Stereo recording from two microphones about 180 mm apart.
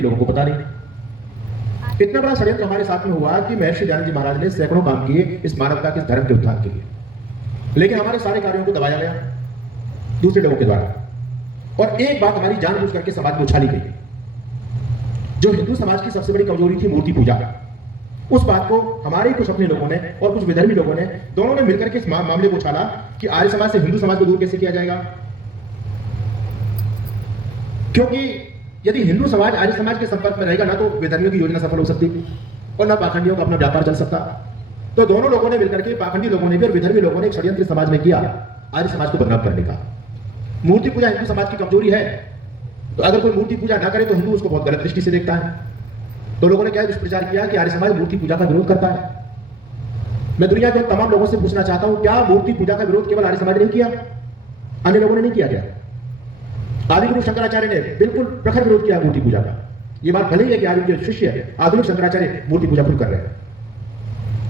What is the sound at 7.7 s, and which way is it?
A man's voice, 55° right (ahead or behind).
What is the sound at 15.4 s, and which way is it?
A man's voice, 55° right (ahead or behind).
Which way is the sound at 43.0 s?
55° right (ahead or behind).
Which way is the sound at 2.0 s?
55° right (ahead or behind).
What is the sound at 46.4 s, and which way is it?
A man's voice, 55° right (ahead or behind).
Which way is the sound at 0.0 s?
55° right (ahead or behind).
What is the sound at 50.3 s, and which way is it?
A man's voice, 55° right (ahead or behind).